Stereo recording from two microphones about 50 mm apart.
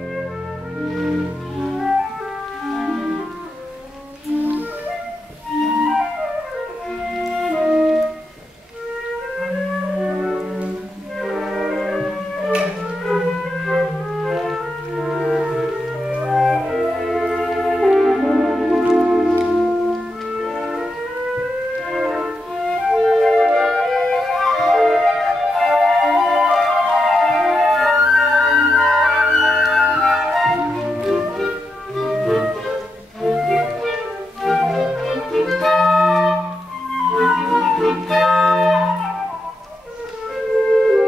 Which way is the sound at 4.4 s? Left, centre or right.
Right.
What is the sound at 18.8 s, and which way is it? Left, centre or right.
Music, centre.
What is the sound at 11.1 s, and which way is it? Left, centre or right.
Music, centre.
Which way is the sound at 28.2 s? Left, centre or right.
Centre.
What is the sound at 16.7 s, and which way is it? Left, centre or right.
Music, centre.